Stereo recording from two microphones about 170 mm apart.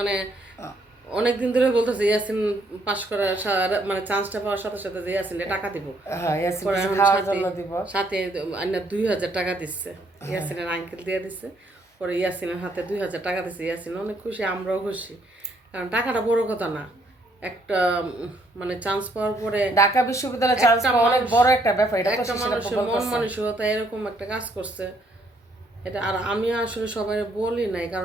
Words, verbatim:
মানে অনেকদিন ধরে বলতেছে ইয়াসিন পাস করার মানে চান্সটা পাওয়ার সাথে সাথে যে ইয়াসিনকে টাকা দিব, হ্যাঁ ইয়াসিন খাওয়ার জন্য দিব, সাথে আন্না দুই হাজার টাকা দিচ্ছে, ইয়াসিনের আঙ্কেল দিয়ে দিচ্ছে, পরে ইয়াসিনের হাতে দুই হাজার টাকা দিচ্ছে। ইয়াসিন অনেক খুশি, আমরাও খুশি, কারণ টাকাটা বড় কথা না, একটা মানে চান্স পাওয়ার পরে ঢাকা বিশ্ববিদ্যালয়ে চান্স পাওয়া অনেক বড় একটা ব্যাপার। এটা একটা মানুষের মন মানসিকতা এরকম একটা কাজ করছে, এটা আর আমি আসলে সবাই বলি নাই, কারণ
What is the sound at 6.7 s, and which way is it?
Speech, 5° right (ahead or behind).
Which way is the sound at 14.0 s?
10° right (ahead or behind).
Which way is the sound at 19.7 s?
15° left (ahead or behind).